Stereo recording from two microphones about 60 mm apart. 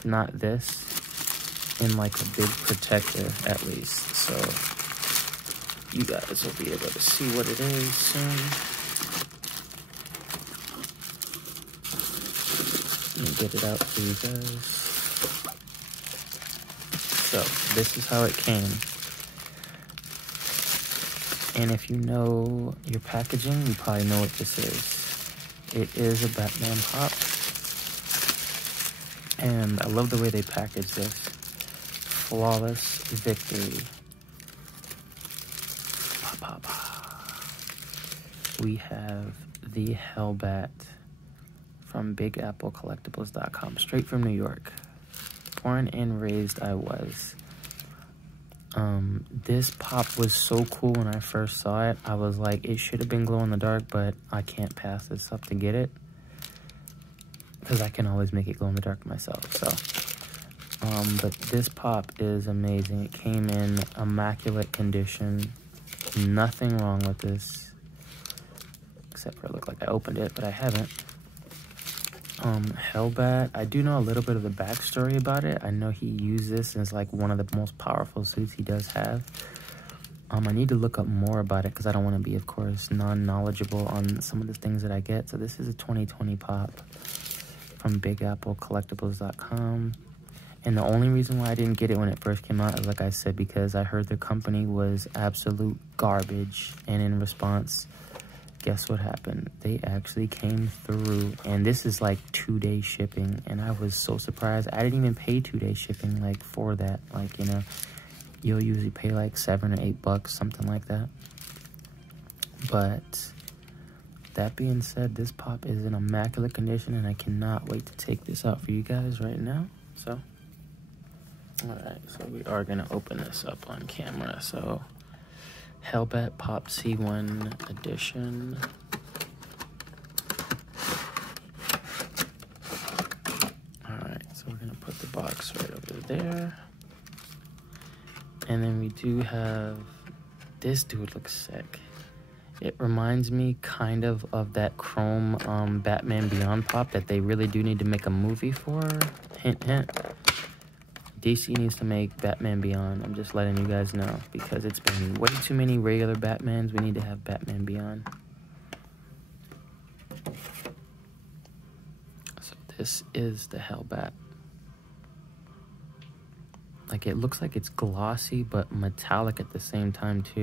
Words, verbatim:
not this, in like a big protector at least. So you guys will be able to see what it is soon. Let me get it out for you guys. So this is how it came. And if you know your packaging, you probably know what this is. It is a Batman pop. And I love the way they package this. Flawless victory. Pa, pa, pa. We have the Hellbat from Big Apple Collectibles dot com, straight from New York. Born and raised I was. Um, this pop was so cool when I first saw it. I was like, it should have been glow in the dark, but I can't pass this up to get it. Because I can always make it glow in the dark myself, so. Um, but this pop is amazing. It came in immaculate condition. Nothing wrong with this. Except for it looked like I opened it, but I haven't. Um, Hellbat, I do know a little bit of the backstory about it. I know he used this as like one of the most powerful suits he does have. Um, I need to look up more about it because I don't want to be, of course, non-knowledgeable on some of the things that I get. So this is a twenty twenty pop from Big Apple Collectibles dot com. And the only reason why I didn't get it when it first came out is, like I said, because I heard the company was absolute garbage. And in response, guess what happened? They actually came through, and this is like two-day shipping, and I was so surprised. I didn't even pay two-day shipping like for that. Like, you know, you'll usually pay like seven or eight bucks, something like that. But that being said, this pop is in immaculate condition, and I cannot wait to take this out for you guys right now. So, all right, so we are gonna open this up on camera. So, Hellbat Pop C one edition. Alright, so we're gonna put the box right over there. And then we do have, this dude looks sick. It reminds me kind of of that chrome um, Batman Beyond pop that they really do need to make a movie for. Hint, hint. D C needs to make Batman Beyond. I'm just letting you guys know, because it's been way too many regular Batmans. We need to have Batman Beyond. So this is the Hellbat. Like, it looks like it's glossy but metallic at the same time too.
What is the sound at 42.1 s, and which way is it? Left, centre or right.
Speech, right.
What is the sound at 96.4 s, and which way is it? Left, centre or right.
Speech, right.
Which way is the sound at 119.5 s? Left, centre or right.
Right.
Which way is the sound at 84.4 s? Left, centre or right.
Right.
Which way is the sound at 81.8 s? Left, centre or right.
Right.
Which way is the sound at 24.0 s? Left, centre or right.
Centre.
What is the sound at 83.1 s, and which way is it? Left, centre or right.
Speech, right.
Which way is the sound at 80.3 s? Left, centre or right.
Right.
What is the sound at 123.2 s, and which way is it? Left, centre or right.
Speech, centre.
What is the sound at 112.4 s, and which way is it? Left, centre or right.
Speech, right.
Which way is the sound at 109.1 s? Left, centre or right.
Right.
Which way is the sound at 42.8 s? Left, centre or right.
Right.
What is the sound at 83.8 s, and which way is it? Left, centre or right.
Speech, right.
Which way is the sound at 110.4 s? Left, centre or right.
Right.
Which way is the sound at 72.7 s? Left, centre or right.
Right.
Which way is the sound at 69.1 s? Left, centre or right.
Right.